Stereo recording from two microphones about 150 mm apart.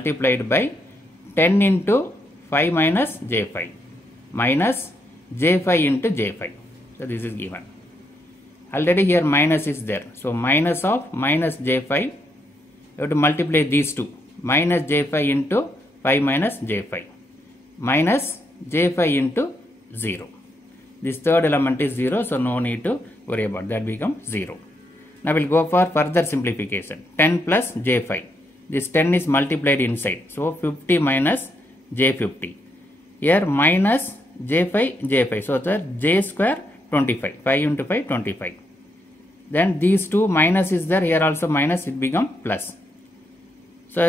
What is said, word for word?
multiplied by ten into five minus j five minus j five into j five. So this is given. Already here minus is there. So minus of minus j five, you have to multiply these two. Minus j five into five minus j five minus j five into zero. This third element is zero, so no need to worry about that, becomes zero. Now we will go for further simplification. ten plus j five. This ten is multiplied inside. So fifty minus j fifty. Here minus j five, j five. So the j square twenty-five. five into five, twenty-five. Then these two minus is there. Here also minus, it become plus. So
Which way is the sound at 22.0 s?
15° left (ahead or behind).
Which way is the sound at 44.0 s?
15° left (ahead or behind).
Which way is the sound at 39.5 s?
15° left (ahead or behind).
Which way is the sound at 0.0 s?
15° left (ahead or behind).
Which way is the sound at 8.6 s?
15° left (ahead or behind).